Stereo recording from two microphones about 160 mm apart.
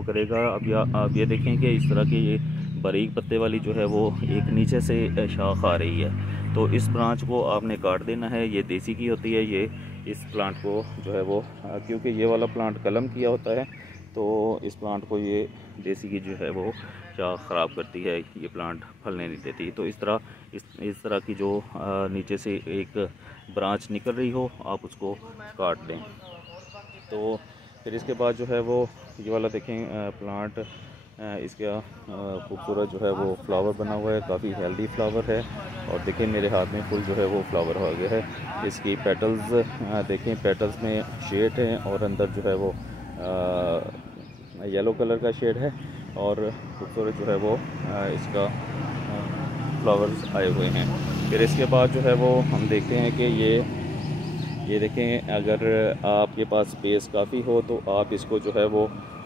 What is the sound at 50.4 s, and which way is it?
Speech, 25° right (ahead or behind).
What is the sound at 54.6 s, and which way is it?
Speech, 20° right (ahead or behind).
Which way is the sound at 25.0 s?
20° right (ahead or behind).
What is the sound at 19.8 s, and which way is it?
Speech, 10° right (ahead or behind).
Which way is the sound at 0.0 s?
15° right (ahead or behind).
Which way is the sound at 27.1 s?
30° right (ahead or behind).